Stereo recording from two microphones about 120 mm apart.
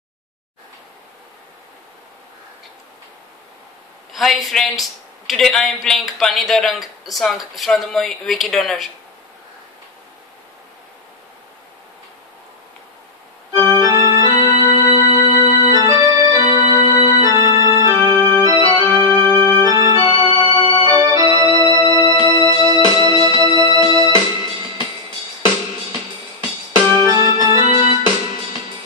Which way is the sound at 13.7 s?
35° right (ahead or behind).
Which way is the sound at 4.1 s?
Centre (ahead or behind).